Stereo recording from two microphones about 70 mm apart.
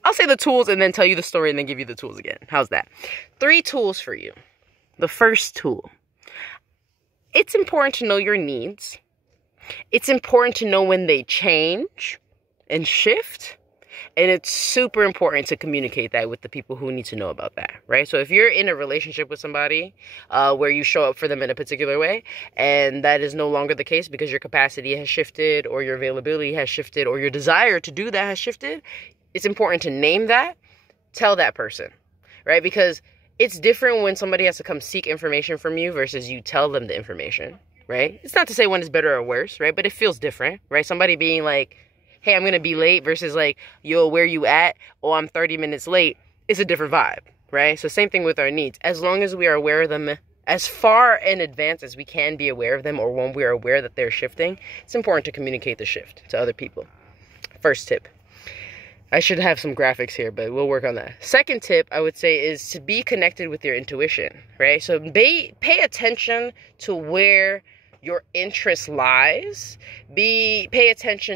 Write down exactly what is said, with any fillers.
I'll say the tools and then tell you the story and then give you the tools again. How's that? Three tools for you. The first tool. It's important to know your needs. It's important to know when they change and shift. And it's super important to communicate that with the people who need to know about that, right? So if you're in a relationship with somebody uh, where you show up for them in a particular way, and that is no longer the case because your capacity has shifted or your availability has shifted or your desire to do that has shifted, it's important to name that, tell that person, right? Because it's different when somebody has to come seek information from you versus you tell them the information, right? It's not to say one is better or worse, right? But it feels different, right? Somebody being like, hey, I'm going to be late versus like, yo, where you at? Oh, I'm thirty minutes late. It's a different vibe, right? So same thing with our needs. As long as we are aware of them as far in advance as we can be aware of them, or when we are aware that they're shifting, it's important to communicate the shift to other people. First tip. I should have some graphics here, but we'll work on that. Second tip, I would say, is to be connected with your intuition, right? So pay, pay attention to where your interest lies. Be, pay attention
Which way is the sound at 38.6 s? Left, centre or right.
Left.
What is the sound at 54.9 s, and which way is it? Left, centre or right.
Speech, left.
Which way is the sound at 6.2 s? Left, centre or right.
Left.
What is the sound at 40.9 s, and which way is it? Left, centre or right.
Speech, left.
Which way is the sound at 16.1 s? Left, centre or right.
Left.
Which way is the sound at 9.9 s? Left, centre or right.
Left.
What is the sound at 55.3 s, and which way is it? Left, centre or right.
Speech, left.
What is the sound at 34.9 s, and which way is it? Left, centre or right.
Speech, left.